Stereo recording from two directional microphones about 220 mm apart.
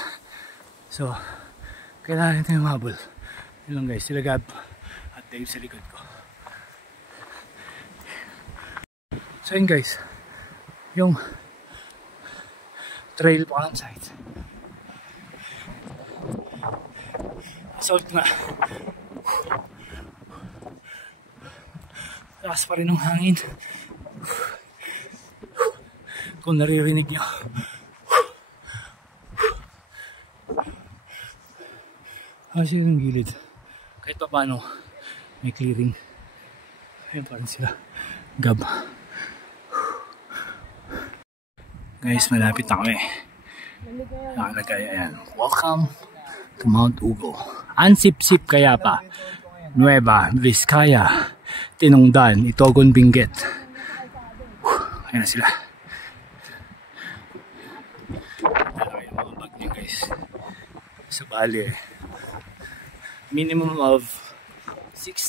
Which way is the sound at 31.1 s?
35° right (ahead or behind).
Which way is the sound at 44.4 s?
10° right (ahead or behind).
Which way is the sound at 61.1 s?
15° right (ahead or behind).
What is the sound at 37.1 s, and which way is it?
Speech, 40° right (ahead or behind).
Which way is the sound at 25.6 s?
20° right (ahead or behind).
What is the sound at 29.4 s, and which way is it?
Gasp, 25° right (ahead or behind).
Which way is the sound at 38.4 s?
20° right (ahead or behind).